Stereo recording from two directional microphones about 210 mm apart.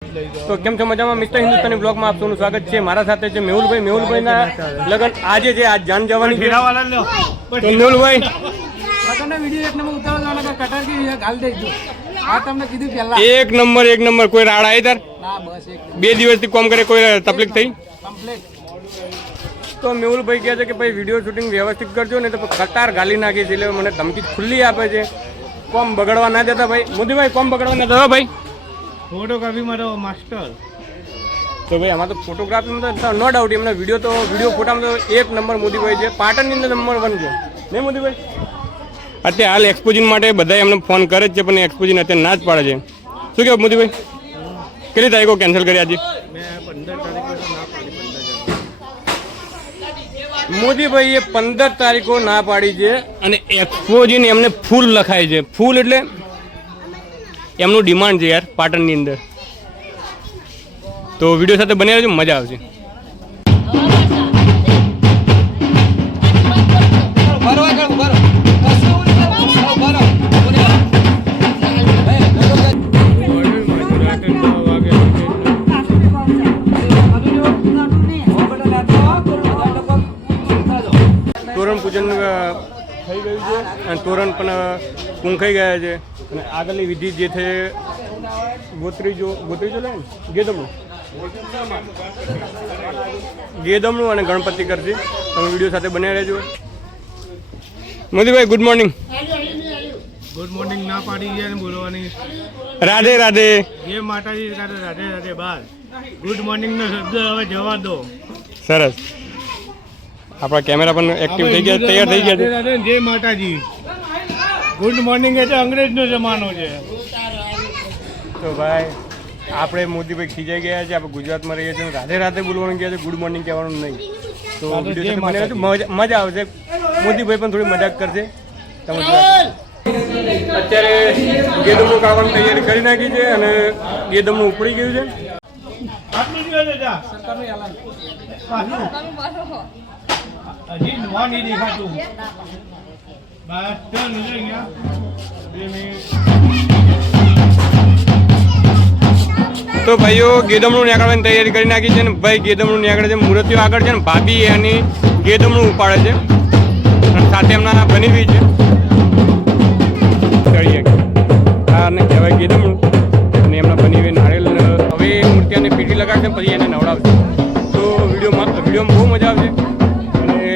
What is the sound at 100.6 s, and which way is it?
A man's voice, 5° right (ahead or behind).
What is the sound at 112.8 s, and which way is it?
Speech, 35° left (ahead or behind).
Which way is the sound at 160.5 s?
10° right (ahead or behind).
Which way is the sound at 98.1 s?
Centre (ahead or behind).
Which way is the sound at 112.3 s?
25° left (ahead or behind).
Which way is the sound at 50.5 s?
10° right (ahead or behind).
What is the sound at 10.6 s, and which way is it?
A man's voice, 5° right (ahead or behind).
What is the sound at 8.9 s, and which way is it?
Children playing, 45° right (ahead or behind).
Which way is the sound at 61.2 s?
Centre (ahead or behind).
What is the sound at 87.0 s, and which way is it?
A man's voice, 5° right (ahead or behind).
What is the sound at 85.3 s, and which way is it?
A man's voice, 5° right (ahead or behind).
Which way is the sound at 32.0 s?
10° right (ahead or behind).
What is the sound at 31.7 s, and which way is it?
Speech, 25° right (ahead or behind).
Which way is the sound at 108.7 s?
10° left (ahead or behind).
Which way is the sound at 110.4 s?
5° left (ahead or behind).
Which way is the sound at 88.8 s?
15° right (ahead or behind).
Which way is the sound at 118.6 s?
Centre (ahead or behind).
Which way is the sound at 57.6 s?
5° left (ahead or behind).